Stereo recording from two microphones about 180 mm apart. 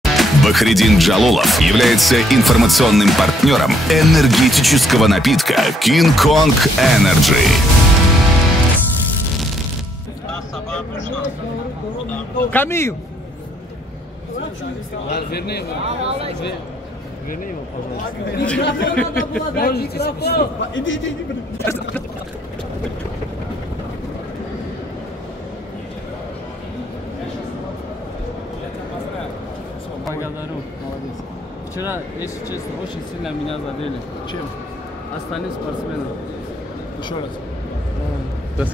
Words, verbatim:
Бахриддин Джалолов является информационным партнером энергетического напитка King Kong Energy. Камил! Верни его. Верни его, пожалуйста. Микрофон надо было дать, микрофон. Иди, иди, иди. Благодарю, молодец. Вчера, если честно, очень сильно меня задели. Чем? Остальные спортсмены. Еще раз.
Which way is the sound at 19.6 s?
60° left (ahead or behind).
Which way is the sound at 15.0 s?
65° left (ahead or behind).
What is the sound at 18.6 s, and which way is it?
Speech, 75° left (ahead or behind).